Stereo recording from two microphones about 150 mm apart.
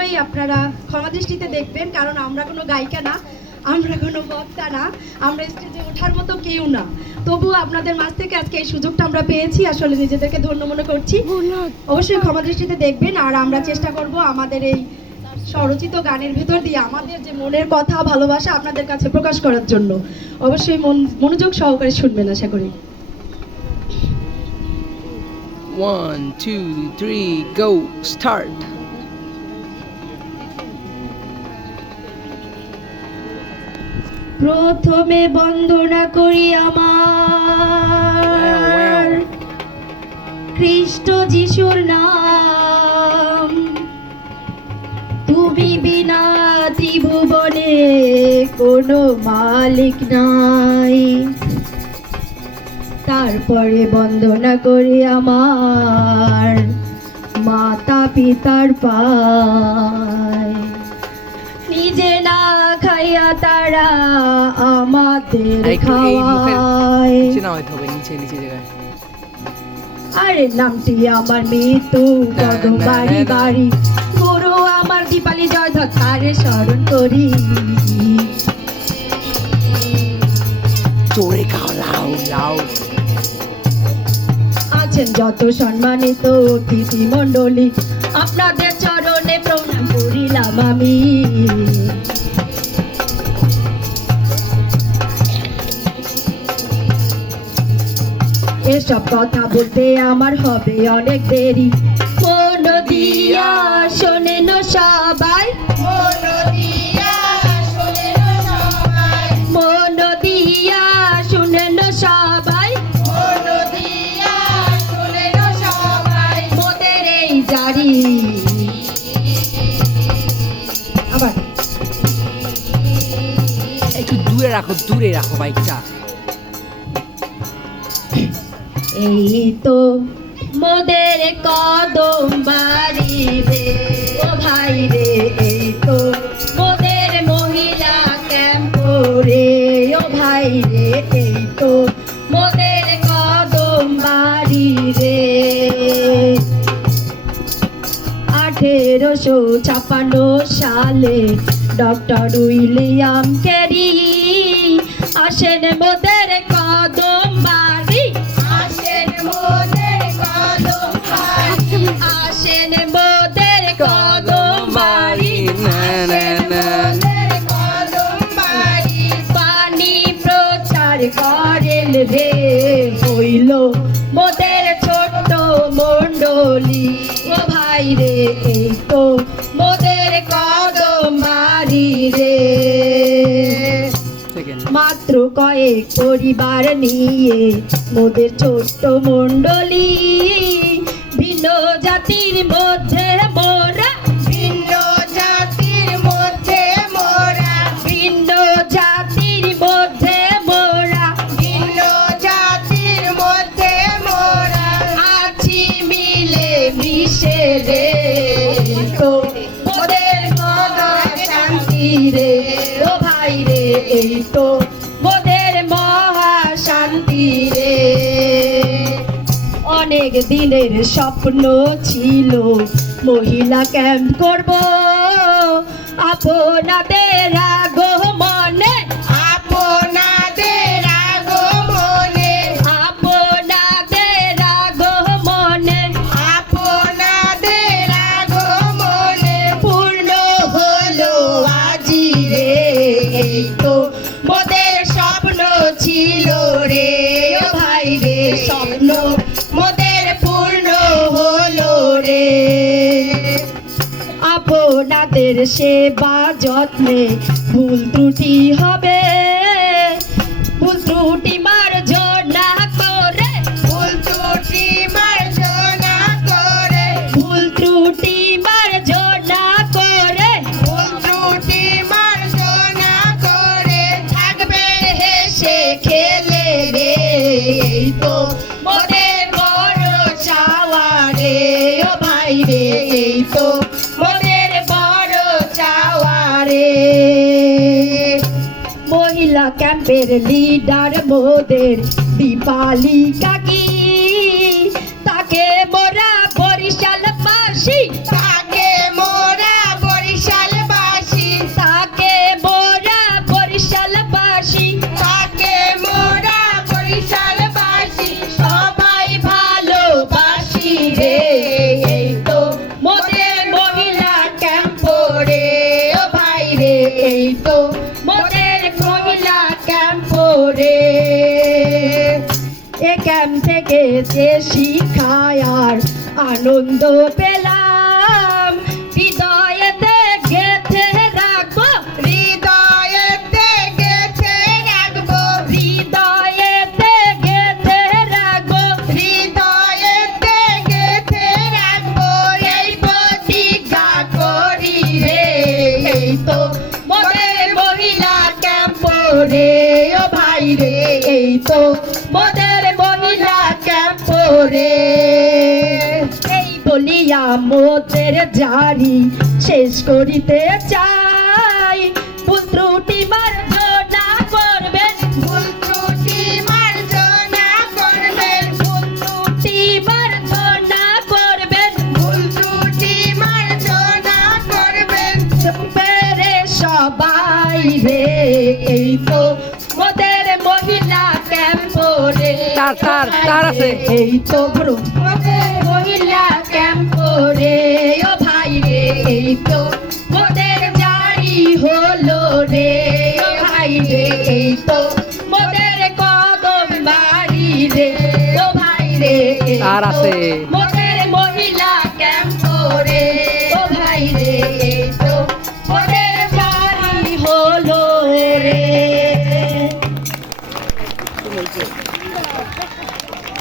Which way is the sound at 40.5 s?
55° left (ahead or behind).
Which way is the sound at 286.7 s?
60° left (ahead or behind).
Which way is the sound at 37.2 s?
60° right (ahead or behind).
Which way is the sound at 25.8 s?
5° right (ahead or behind).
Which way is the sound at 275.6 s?
55° left (ahead or behind).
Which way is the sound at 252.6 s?
55° left (ahead or behind).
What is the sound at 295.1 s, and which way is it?
Music, 55° left (ahead or behind).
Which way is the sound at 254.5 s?
55° left (ahead or behind).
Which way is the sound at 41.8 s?
55° left (ahead or behind).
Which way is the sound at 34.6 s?
55° left (ahead or behind).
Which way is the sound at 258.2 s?
55° left (ahead or behind).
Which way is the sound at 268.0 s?
55° left (ahead or behind).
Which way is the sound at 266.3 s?
55° left (ahead or behind).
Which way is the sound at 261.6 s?
55° left (ahead or behind).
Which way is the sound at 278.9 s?
55° left (ahead or behind).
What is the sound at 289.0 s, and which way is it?
Music, 60° left (ahead or behind).